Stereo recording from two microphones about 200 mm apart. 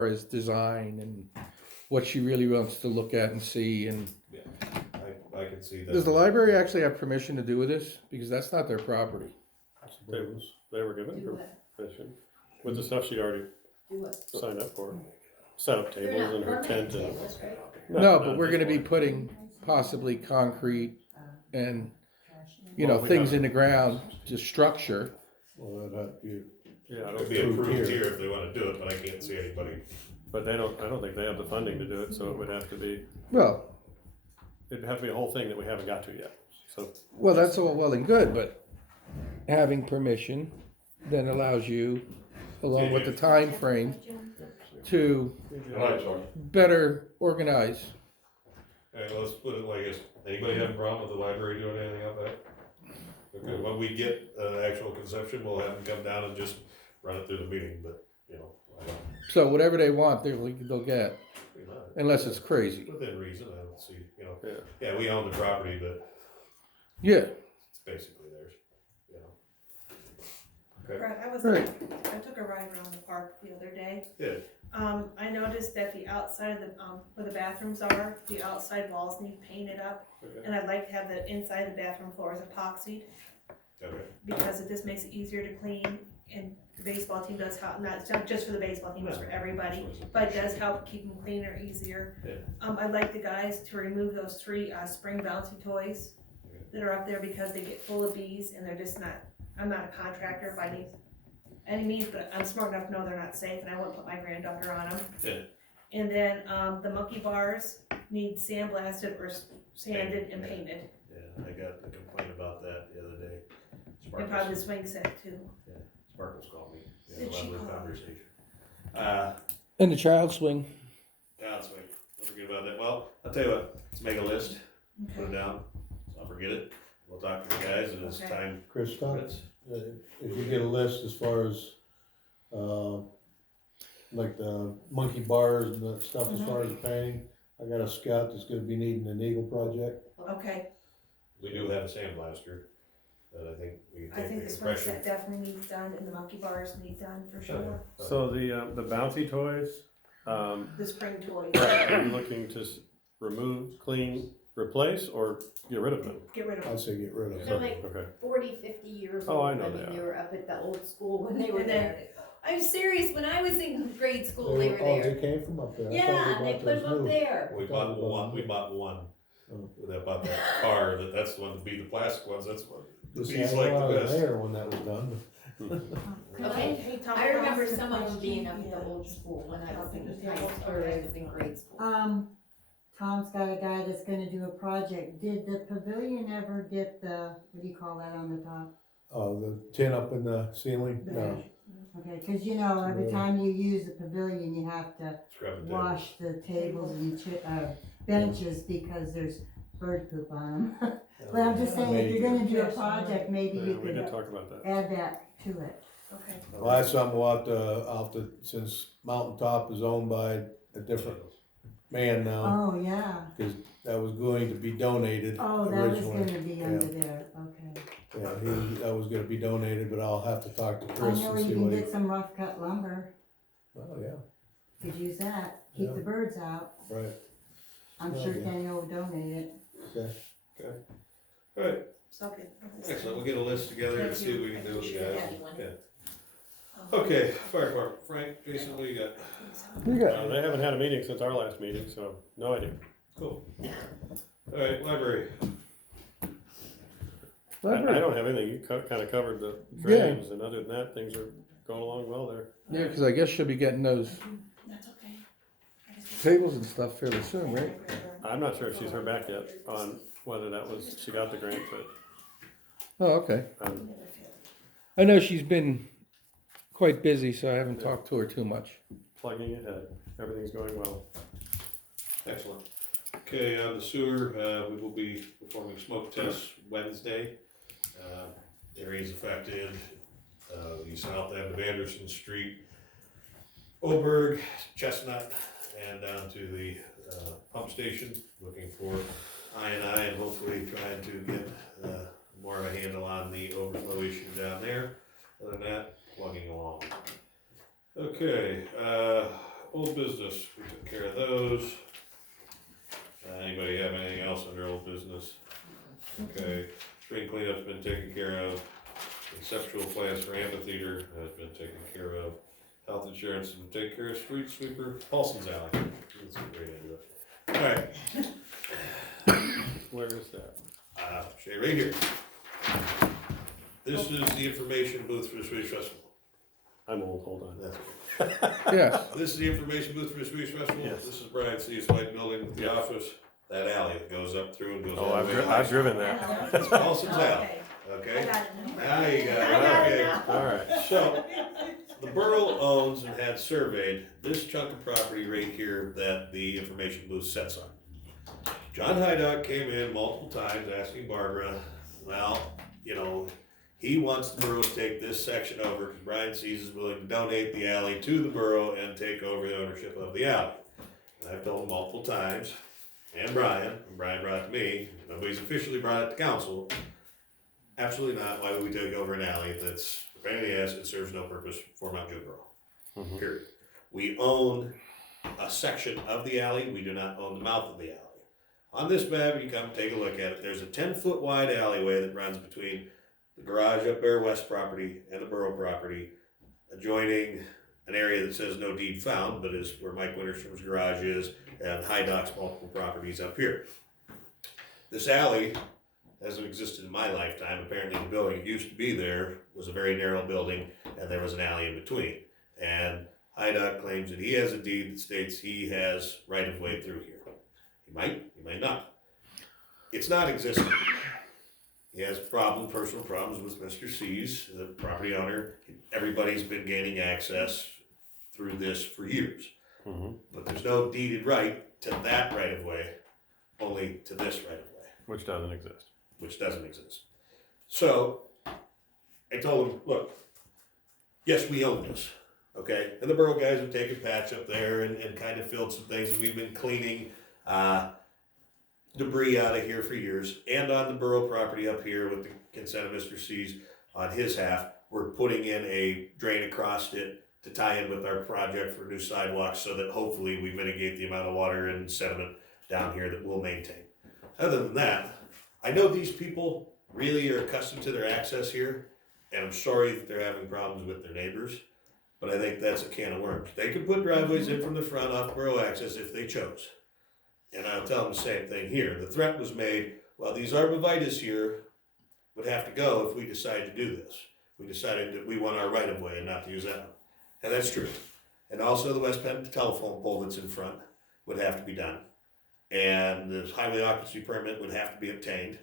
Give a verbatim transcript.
as design and what she really wants to look at and see. And yeah, I, I can see that. Does the library actually have permission to do this? Because that's not their property. They, they were given permission with the stuff she already signed up for. Set up tables in her tent. And, tables, right? no, no, but we're going to be putting possibly concrete and, you well, know, things in the ground to structure. Well, that'd have to be, yeah, I don't be approved here. here if they want to do it, but I can't see anybody. But they don't. I don't think they have the funding to do it, so it would have to be. Well, it'd have to be a whole thing that we haven't got to yet. So. Well, that's all well and good, but having permission then allows you, along yeah, with yeah. the time frame, to better organize. Alright, let's put it like this. Anybody have a problem with the library doing anything out there? Okay, when we get an uh, actual conception, we'll have them come down and just run it through the meeting, but, you know. I don't. So whatever they want, they'll, they'll get, unless it's crazy. Within reason, I don't see, you know. Yeah, yeah we own the property, but yeah, it's basically theirs, you know. Okay. Right, I was, right. I took a ride around the park the other day. Yeah. Um, I noticed that the outside of the, um, where the bathrooms are, the outside walls need painted up, okay. and I'd like to have the inside of the bathroom floors epoxied, okay. because it just makes it easier to clean, and the baseball team does help, not, it's not just for the baseball team, it's for everybody, but it does help keep them cleaner, easier. Yeah. Um, I'd like the guys to remove those three uh, spring bouncy toys okay. that are up there because they get full of bees, and they're just not, I'm not a contractor by any any means, but I'm smart enough to know they're not safe, and I wouldn't put my granddaughter on them. Yeah. And then um, the monkey bars need sandblasted or sanded and painted. Yeah, I got a complaint about that the other day. Sparkles, and probably the swing set too. Yeah, Sparkles called me. Yeah, Did she call conversation. Uh, and the child swing. Child swing. Don't forget about that. Well, I'll tell you what. Let's make a list. Okay. Put it down. I'll forget it. We'll talk to the guys, and it's okay. time. Krista. Uh, if you get a list as far as uh, like the monkey bars and the stuff mm-hmm. as far as the painting, I got a scout that's going to be needing an Eagle project. Okay. We do have a sandblaster that I think we can take I think the swing set definitely needs done, and the monkey bars need done for sure. So the uh, the bouncy toys, um, the spring toys. Are you looking to remove, clean, replace, or get rid of them? Get rid of them. I'd say get rid of them. They're like okay. forty, fifty years old. Oh, I know I mean, they, they were up at the old school when they were there. I'm serious, when I was in grade school, they, they were oh, there. Oh, they came from up there. Yeah, they put them up there. We bought one, we bought one. Oh. That bought that car, that, that's the one to be the plastic ones, that's what the bees like the best. There when that was done. Okay. Hey, Tom, I remember some of them being up at the old school when I was in high school, or I was in grade school. Um, Tom's got a guy that's going to do a project. Did the pavilion ever get the, what do you call that on the top? Oh, the tin up in the ceiling? The no. Okay, because you know, every time you use the pavilion, you have to wash the tables and ch- uh, benches because there's bird poop on them. But I'm just saying, if you're going to do a project, maybe yeah, you could talk about that. Add that to it. Okay. Well, that's something we'll have to, I'll have to, since Mountaintop is owned by a different man now. Oh, yeah. Because that was going to be donated Oh, that originally. was going to be under yeah. there, okay. Yeah, he, that was going to be donated, but I'll have to talk to Chris I know and see what he... I know you can get some rough cut lumber. Oh, yeah. Could use that, keep yeah. the birds out. Right. I'm oh, sure yeah. Kenny will donate it. Okay. Okay. All right. Okay. Excellent, we'll get a list together Thank and see what we can do with you guys. Yeah. Okay, fire department. Frank, Jason, what do you got? You got uh, they haven't had a meeting since our last meeting, so no idea. Cool. All right, library. library. I, I don't have anything. You co- kind of covered the drains, yeah. and other than that, things are going along well there. Yeah, because I guess she'll be getting those tables and stuff fairly soon, right? I'm not sure if she's heard back yet on whether that was, she got the grant, but. Oh, okay. Um, I know she's been quite busy, so I haven't yeah. talked to her too much. Plugging ahead. Everything's going well. Excellent. Okay, on the sewer, uh, we will be performing smoke tests Wednesday. Uh, areas affected, uh, the south end of Anderson Street, Oberg, Chestnut, and down to the uh, pump station, looking for I and I, and hopefully trying to get uh, more of a handle on the overflow issue down there. Other than that, plugging along. Okay, uh, old business, we took care of those. Uh, anybody have anything else under old business? Okay, spring cleanup's been taken care of. Conceptual plans for amphitheater has been taken care of. Health insurance and take care of street sweeper. Paulson's alley. Let's get right into it. Alright. Where is that? Uh, Shay, right here. This is the information booth for the Swedish Festival. I'm old, hold on. That's okay. Yeah. This is the information booth for the Swedish Festival. Yes. This is Brian C's white building with the yes. office. That alley that goes up through and goes oh, all I've the way. Dri- I've driven that. It's Paulson's oh, alley. Okay. okay. Now you got it. Okay. All right. So the borough owns and had surveyed this chunk of property right here that the information booth sets on. John Hydock came in multiple times asking Barbara, well, you know, he wants the borough to take this section over because Brian Sees is willing to donate the alley to the borough and take over the ownership of the alley. And I've told him multiple times, and Brian, and Brian brought it to me, nobody's officially brought it to council. Absolutely not. Why would we take over an alley that's a pain in the ass and serves no purpose for Mount Jude Borough? Mm-hmm. Period. We own a section of the alley. We do not own the mouth of the alley. On this map, you come take a look at it. There's a ten foot wide alleyway that runs between the garage up Bear West property and the borough property, adjoining an area that says no deed found, but is where Mike Winterstrom's garage is and Hydock's multiple properties up here. This alley hasn't existed in my lifetime. Apparently the building that used to be there was a very narrow building and there was an alley in between. And Hydock claims that he has a deed that states he has right of way through here. He might, he might not. It's not existing. He has problem, personal problems with Mister C's, the property owner. Everybody's been gaining access through this for years. Mm-hmm. But there's no deeded right to that right of way, only to this right of way. Which doesn't exist. Which doesn't exist. So I told him, look, yes, we own this, okay? And the borough guys have taken patch up there and, and kind of filled some things. And we've been cleaning uh, debris out of here for years. And on the borough property up here with the consent of Mister C's on his half, we're putting in a drain across it to tie in with our project for new sidewalks so that hopefully we mitigate the amount of water and sediment down here that we'll maintain. Other than that, I know these people really are accustomed to their access here, and I'm sorry that they're having problems with their neighbors, but I think that's a can of worms. They could put driveways in from the front off borough access if they chose. And I'll tell them the same thing here. The threat was made, well, these arborvitaes here would have to go if we decide to do this. We decided that we want our right of way and not to use that one. And that's true. And also the West Penn telephone pole that's in front would have to be done. And the highway occupancy permit would have to be obtained.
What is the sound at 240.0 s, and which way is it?
Speech, 30° right (ahead or behind).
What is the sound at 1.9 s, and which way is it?
Speech, 50° right (ahead or behind).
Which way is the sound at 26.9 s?
20° right (ahead or behind).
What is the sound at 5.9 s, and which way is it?
Speech, 55° right (ahead or behind).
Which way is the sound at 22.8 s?
55° right (ahead or behind).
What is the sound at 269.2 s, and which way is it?
Speech, 20° right (ahead or behind).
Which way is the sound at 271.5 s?
Centre (ahead or behind).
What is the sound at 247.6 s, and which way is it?
Speech, 25° right (ahead or behind).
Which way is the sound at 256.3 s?
50° right (ahead or behind).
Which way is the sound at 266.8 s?
40° right (ahead or behind).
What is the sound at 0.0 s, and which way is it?
Speech, 50° right (ahead or behind).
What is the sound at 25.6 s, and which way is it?
Speech, 25° left (ahead or behind).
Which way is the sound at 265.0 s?
40° right (ahead or behind).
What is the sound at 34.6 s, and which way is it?
Speech, 20° right (ahead or behind).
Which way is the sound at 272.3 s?
60° left (ahead or behind).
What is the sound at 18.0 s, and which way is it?
Speech, 50° right (ahead or behind).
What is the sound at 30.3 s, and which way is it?
Speech, 20° right (ahead or behind).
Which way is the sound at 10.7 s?
25° right (ahead or behind).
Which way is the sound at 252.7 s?
50° right (ahead or behind).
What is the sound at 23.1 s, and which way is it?
Speech, 50° right (ahead or behind).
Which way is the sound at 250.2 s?
25° right (ahead or behind).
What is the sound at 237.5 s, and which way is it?
Speech, 55° left (ahead or behind).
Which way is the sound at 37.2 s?
50° right (ahead or behind).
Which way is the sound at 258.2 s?
20° right (ahead or behind).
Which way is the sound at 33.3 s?
50° right (ahead or behind).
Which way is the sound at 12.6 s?
25° right (ahead or behind).